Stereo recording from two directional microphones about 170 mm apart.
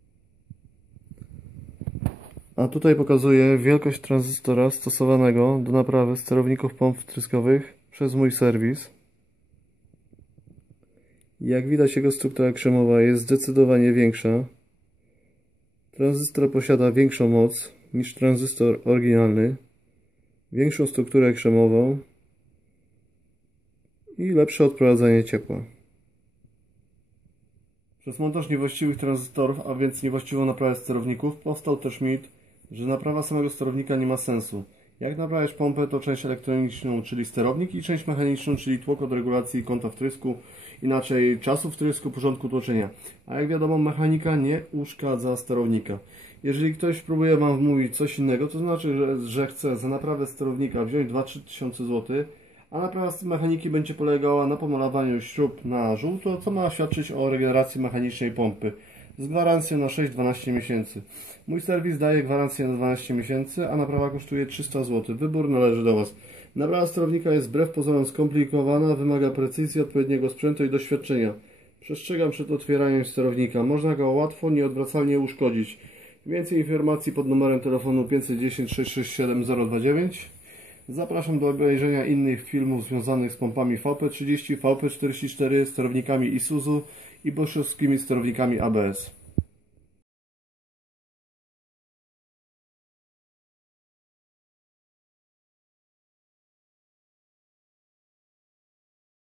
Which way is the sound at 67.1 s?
30° right (ahead or behind).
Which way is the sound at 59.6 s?
50° right (ahead or behind).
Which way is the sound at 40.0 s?
40° right (ahead or behind).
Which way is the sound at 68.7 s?
25° right (ahead or behind).